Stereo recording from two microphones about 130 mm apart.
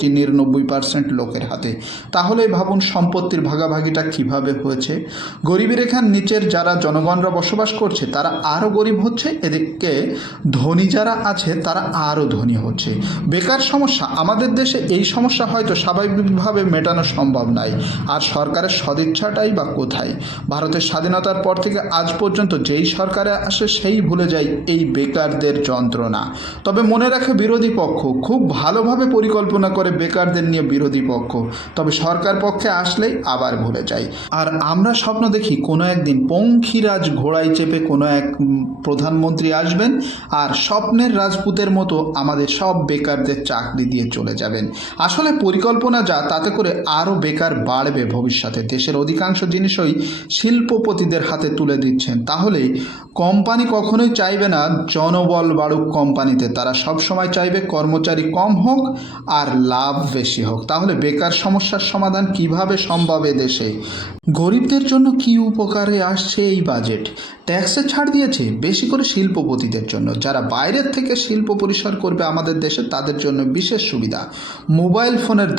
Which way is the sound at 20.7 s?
45° right (ahead or behind).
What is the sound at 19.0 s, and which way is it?
A man's voice, 50° right (ahead or behind).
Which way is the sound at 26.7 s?
45° right (ahead or behind).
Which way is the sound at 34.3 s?
55° right (ahead or behind).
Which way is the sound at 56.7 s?
45° right (ahead or behind).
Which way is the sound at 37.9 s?
55° right (ahead or behind).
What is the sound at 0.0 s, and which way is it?
A man's voice, 50° right (ahead or behind).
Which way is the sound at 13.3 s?
45° right (ahead or behind).